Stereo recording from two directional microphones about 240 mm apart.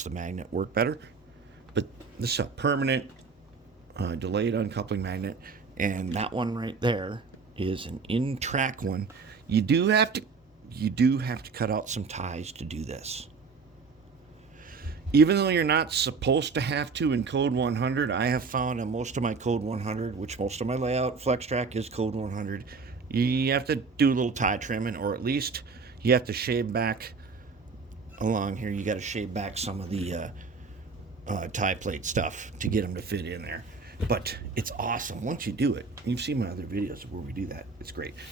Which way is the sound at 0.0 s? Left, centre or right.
Right.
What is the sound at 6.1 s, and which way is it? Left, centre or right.
Speech, right.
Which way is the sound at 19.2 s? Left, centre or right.
Right.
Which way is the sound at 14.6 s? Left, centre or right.
Right.